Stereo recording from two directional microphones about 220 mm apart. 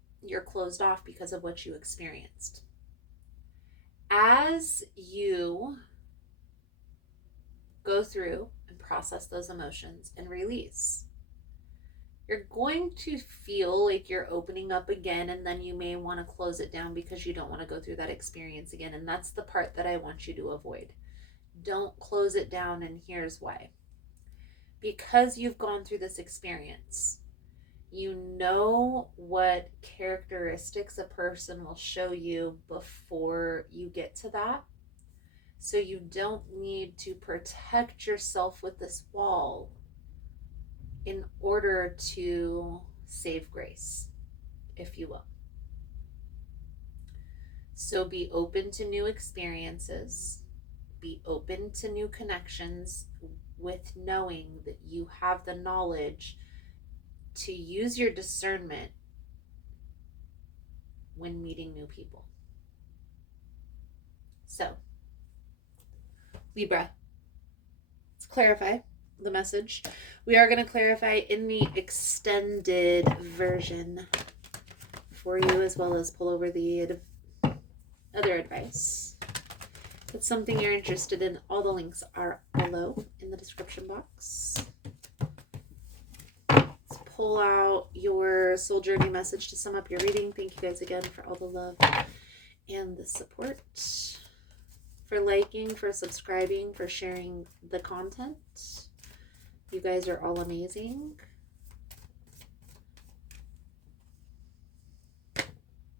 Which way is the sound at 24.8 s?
45° right (ahead or behind).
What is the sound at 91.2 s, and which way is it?
Speech, 45° right (ahead or behind).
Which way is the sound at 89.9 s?
25° right (ahead or behind).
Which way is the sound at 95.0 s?
45° right (ahead or behind).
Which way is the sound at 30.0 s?
45° right (ahead or behind).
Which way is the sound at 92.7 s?
45° right (ahead or behind).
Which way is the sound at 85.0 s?
30° right (ahead or behind).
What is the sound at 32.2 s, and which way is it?
A woman's voice, 45° right (ahead or behind).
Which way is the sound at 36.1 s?
45° right (ahead or behind).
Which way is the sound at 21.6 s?
45° right (ahead or behind).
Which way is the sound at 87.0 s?
45° right (ahead or behind).